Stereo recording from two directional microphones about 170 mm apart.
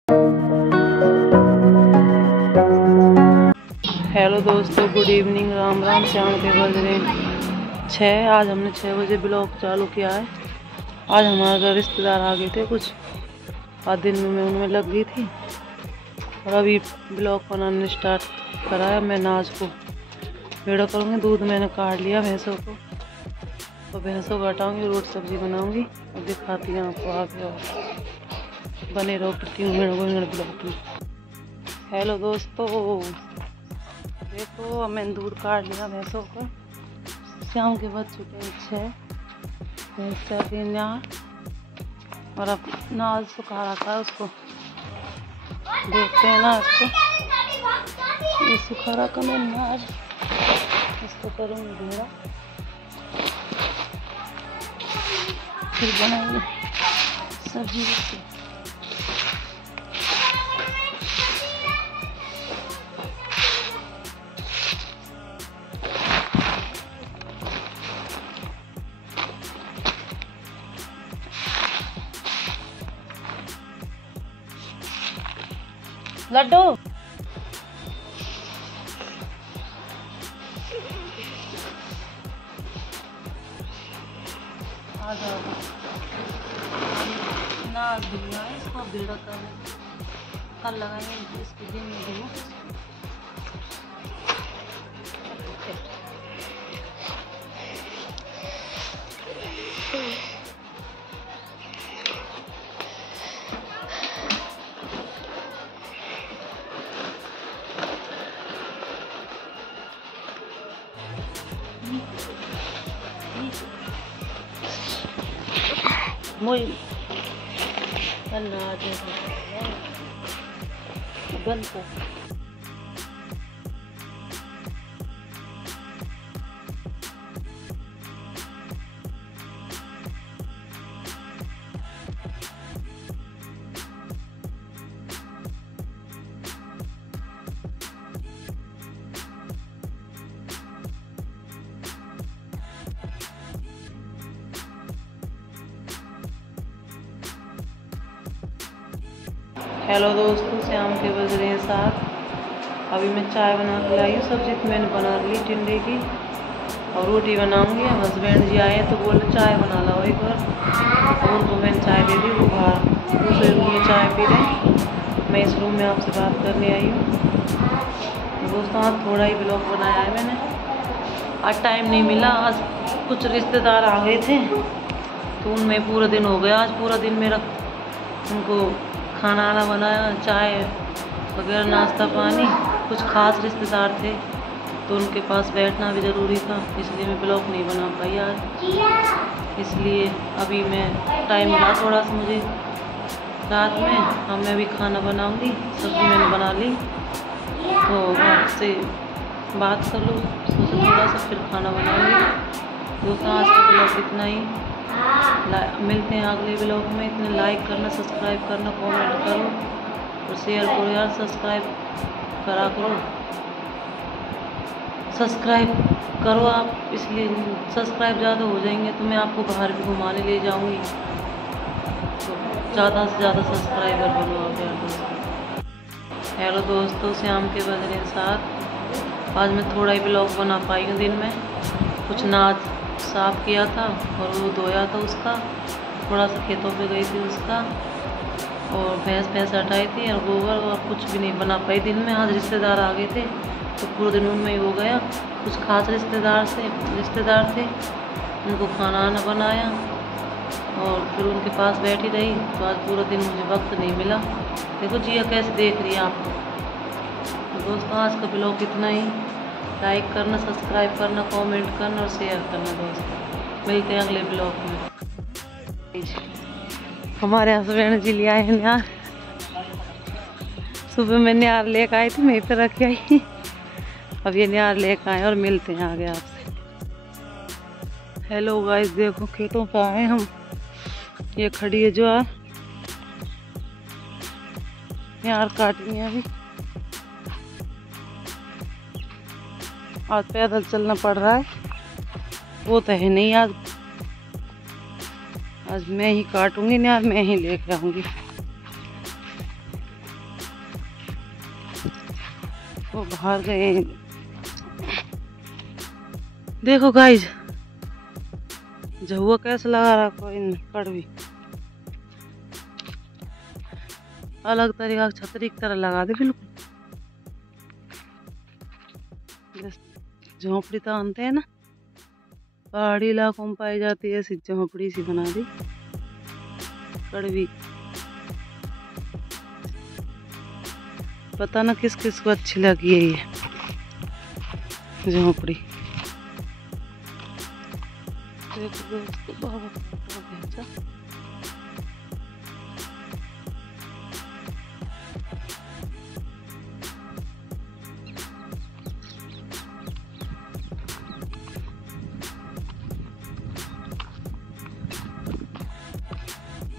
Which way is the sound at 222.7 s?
Centre (ahead or behind).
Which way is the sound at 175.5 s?
5° left (ahead or behind).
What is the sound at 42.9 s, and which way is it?
A woman's voice, 10° left (ahead or behind).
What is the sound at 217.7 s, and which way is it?
Speech, 5° left (ahead or behind).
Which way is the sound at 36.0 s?
20° right (ahead or behind).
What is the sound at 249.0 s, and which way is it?
Speech, centre (ahead or behind).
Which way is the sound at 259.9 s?
10° right (ahead or behind).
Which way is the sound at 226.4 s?
5° left (ahead or behind).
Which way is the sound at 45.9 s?
Centre (ahead or behind).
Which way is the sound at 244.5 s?
Centre (ahead or behind).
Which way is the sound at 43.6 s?
5° right (ahead or behind).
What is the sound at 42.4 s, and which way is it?
A child's voice, centre (ahead or behind).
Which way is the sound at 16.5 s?
5° right (ahead or behind).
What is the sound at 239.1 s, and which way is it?
Speech, centre (ahead or behind).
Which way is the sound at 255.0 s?
Centre (ahead or behind).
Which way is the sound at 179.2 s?
Centre (ahead or behind).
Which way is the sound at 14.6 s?
15° right (ahead or behind).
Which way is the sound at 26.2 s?
Centre (ahead or behind).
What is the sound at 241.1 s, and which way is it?
Speech, centre (ahead or behind).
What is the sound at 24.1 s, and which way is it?
A child's voice, 5° right (ahead or behind).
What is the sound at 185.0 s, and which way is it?
A woman's voice, 5° left (ahead or behind).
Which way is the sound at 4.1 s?
5° right (ahead or behind).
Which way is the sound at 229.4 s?
Centre (ahead or behind).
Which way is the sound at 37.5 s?
30° right (ahead or behind).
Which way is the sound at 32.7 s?
15° right (ahead or behind).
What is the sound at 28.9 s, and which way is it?
Speech, centre (ahead or behind).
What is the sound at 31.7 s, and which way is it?
Speech, centre (ahead or behind).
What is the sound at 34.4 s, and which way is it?
A child's voice, centre (ahead or behind).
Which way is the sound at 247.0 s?
Centre (ahead or behind).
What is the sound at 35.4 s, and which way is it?
Speech, 10° right (ahead or behind).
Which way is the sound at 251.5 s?
Centre (ahead or behind).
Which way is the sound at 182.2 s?
Centre (ahead or behind).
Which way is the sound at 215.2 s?
Centre (ahead or behind).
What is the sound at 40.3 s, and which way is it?
A child's voice, 10° right (ahead or behind).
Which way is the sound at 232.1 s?
Centre (ahead or behind).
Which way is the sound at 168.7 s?
Centre (ahead or behind).